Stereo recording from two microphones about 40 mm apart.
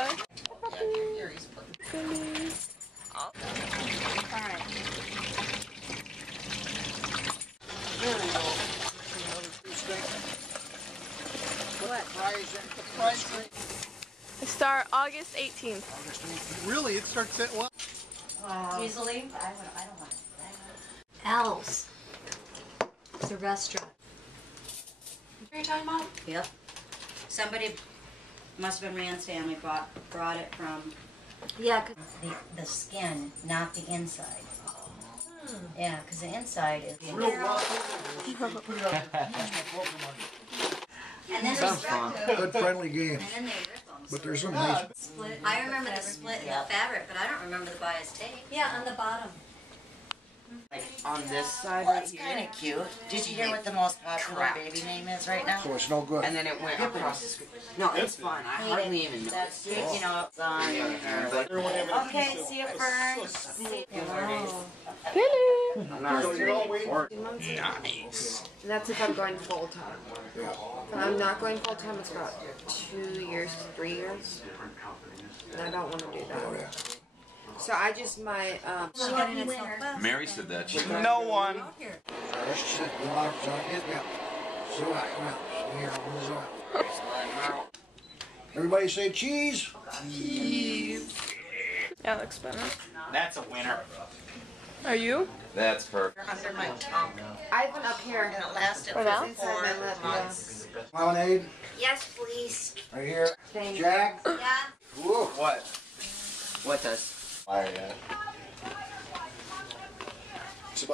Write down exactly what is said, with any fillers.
Oh. Alright. There we go. Another two stick. What? The prize in. The prize ring. We start August eighteenth. August eighteenth. Really? It starts at what? Um, Easily? I don't, I don't want it. Al's. It's a restaurant. What are you talking about? Yep. Somebody, must have been Rand's family, brought, brought it from... Yeah, cause the, the skin, not the inside. Hmm. Yeah, because the inside is... Real rough. And then sounds fun. Good friendly game. And then they rip them. But there's some nice... Split. I remember the split in the fabric, but I don't remember the bias tape. Yeah, on the bottom. Like on this side well, right here. That's kind of cute. Did you hear what the most popular Trapped. baby name is right now? So it's no good. And then it went across the screen. No, it's fine. I hardly even know. That's it. You know, it's on her. Okay, see you, Fern. See you, Billy. Nice. That's if I'm going full time. If I'm not going full time, it's about two years, three years. And I don't want to do that. So I just might, um... Mary said that. She no one. Everybody say cheese. Cheese. Yeah, that looks better. That's a winner. Are you? That's perfect. Under my tongue. I have one up here. And it lasted for now? Four months. Lemonade? Yes, please. Right here. Thank Jack? You. Yeah. Whoa. What? What does? Fire, yeah.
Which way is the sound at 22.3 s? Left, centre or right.
Centre.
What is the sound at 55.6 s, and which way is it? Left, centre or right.
Speech, right.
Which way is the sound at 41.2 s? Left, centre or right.
Right.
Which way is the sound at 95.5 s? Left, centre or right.
Left.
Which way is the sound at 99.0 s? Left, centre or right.
Right.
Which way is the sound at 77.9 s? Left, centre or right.
Right.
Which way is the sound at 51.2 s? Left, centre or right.
Centre.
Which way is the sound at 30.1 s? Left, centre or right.
Right.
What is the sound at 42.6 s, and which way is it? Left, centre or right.
Speech, left.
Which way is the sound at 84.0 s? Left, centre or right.
Centre.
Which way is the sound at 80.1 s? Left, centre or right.
Left.